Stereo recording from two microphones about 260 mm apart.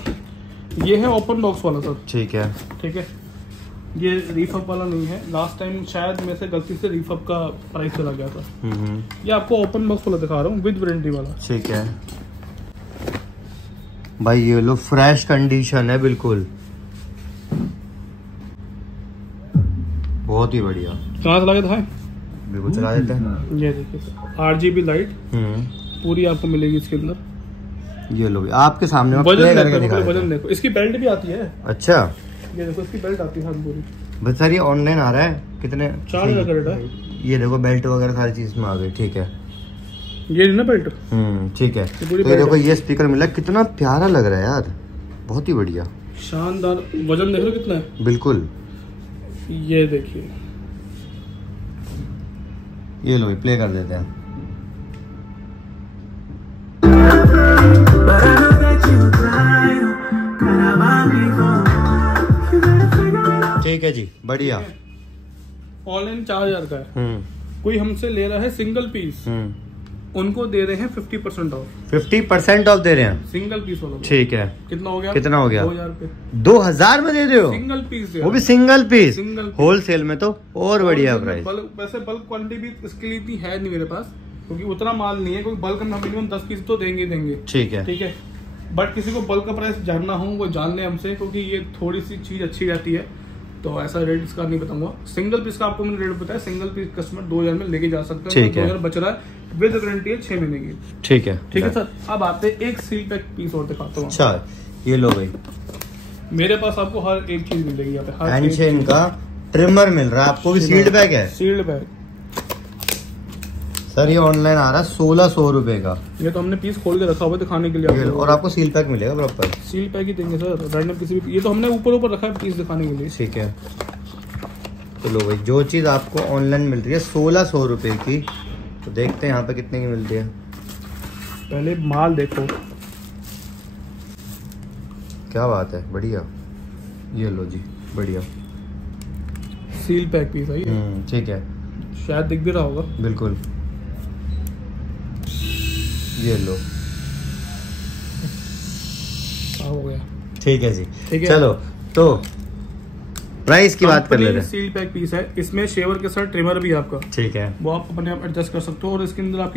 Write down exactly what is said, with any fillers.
ये है open box वाला सर। ठीक है ठीक है, ये रीफअप वाला नहीं है। लास्ट टाइम शायद मेरे से गलती से रीफअप का प्राइस चला गया था। ये आपको ओपन बॉक्स वाला दिखा रहा हूँ विद वारंटी वाला। ठीक है भाई, ये लो फ्रेश कंडीशन है बिल्कुल, बहुत ही बढ़िया। कहाँ चला के दिखाएं? बिल्कुल चला देते हैं। ये देखिए आरजीबी लाइट पूरी आपको मिलेगी इसके अंदर। ये लो आपके सामने वजन देखो, वजन देखो। इसकी बेल्ट भी आती है। अच्छा, ये देखो इसकी बेल्ट आती है पूरी। बस सर ये ऑनलाइन आ रहा है कितने? चार हजार का रेट है। ये देखो बेल्ट वगैरह सारी चीज में आ गई। ठीक है, ये ना बेल्ट। हम्म ठीक है। तो ये देखो ये स्पीकर मिला, कितना प्यारा लग रहा है यार, बहुत ही बढ़िया शानदार। वजन देख लो कितना है। बिल्कुल, ये देखिए, ये लो प्ले कर देते हैं। ठीक है जी, बढ़िया। ऑनलाइन चार हजार का है, कोई हमसे ले रहा है सिंगल पीस, उनको दे रहे हैं fifty percent of. Fifty percent of दे रहे हैं सिंगल पीस वाला। ठीक है, कितना हो गया? कितना हो गया? दो हजार पे। दो हजार में दे रहे हो सिंगल पीस, वो भी सिंगल पीस। होलसेल में तो और बढ़िया प्राइस। वैसे बल्क क्वालिटी भी इसके लिए इतनी है नहीं मेरे पास, क्योंकि उतना माल नहीं है, क्योंकि बल्क हम मिनिमम दस पीस तो देंगे देंगे ठीक है ठीक है। बट किसी को बल्क का प्राइस जानना हो वो जान ले हमसे, क्योंकि ये थोड़ी सी चीज अच्छी रहती है, तो ऐसा रेट इसका नहीं बताऊंगा। सिंगल पीस का आपको मैंने रेट बताया, सिंगल पीस कस्टमर दो हजार में लेके जा सकते हैं। दो हजार बच रहा है, विद गारंटी है छह महीने की। ठीक है ठीक है सर। अब आते एक सील पैक पीस और दिखाता हूँ। अच्छा, ये लो भाई, मेरे पास आपको हर एक चीज मिलेगी यहाँ पे। हैंडचेन का ट्रिमर मिल रहा है आपको, भी सील्ड बैग है। सील्ड बैग सर, ये ऑनलाइन आ रहा है सोलह सौ रुपए का। ये तो हमने पीस खोल के रखा हुआ दिखाने के लिए, और आपको सील पैक मिलेगा प्रॉपर। सील पैक ही देंगे सर, रैंडम किसी भी। ये तो हमने ऊपर ऊपर रखा है पीस दिखाने के लिए। ठीक है, तो लो भाई, जो चीज आपको ऑनलाइन मिल रही है सोलह सौ रुपए की, तो देखते हैं यहाँ पे कितने की मिलती है। पहले माल देखो, क्या बात है, बढ़िया। ये लो जी, बढ़िया सील पैक पीस है। ठीक है, शायद दिख भी रहा होगा। बिल्कुल, ये लो हो गया। ठीक है जी, ठीक है। चलो तो प्राइस की बात कर लेते हैं। सील पैक पीस है, इसमें शेवर के साथ ट्रिमर भी आपका। ठीक है, वो आप अपने आप एडजस्ट कर सकते हो, और इसके अंदर आपकी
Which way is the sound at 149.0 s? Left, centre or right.
Centre.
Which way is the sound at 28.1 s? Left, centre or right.
Centre.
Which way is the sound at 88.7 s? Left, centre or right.
Left.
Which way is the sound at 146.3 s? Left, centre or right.
Centre.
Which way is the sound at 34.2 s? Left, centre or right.
Centre.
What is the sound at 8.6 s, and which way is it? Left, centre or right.
Speech, centre.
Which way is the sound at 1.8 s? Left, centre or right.
Centre.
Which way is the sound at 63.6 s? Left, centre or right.
Left.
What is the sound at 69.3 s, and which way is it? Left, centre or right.
Speech, centre.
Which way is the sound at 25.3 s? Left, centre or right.
Centre.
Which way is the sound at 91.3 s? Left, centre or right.
Left.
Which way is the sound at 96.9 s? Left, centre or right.
Centre.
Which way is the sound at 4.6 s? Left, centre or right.
Centre.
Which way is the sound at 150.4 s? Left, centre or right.
Centre.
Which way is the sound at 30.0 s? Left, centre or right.
Left.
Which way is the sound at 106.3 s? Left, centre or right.
Left.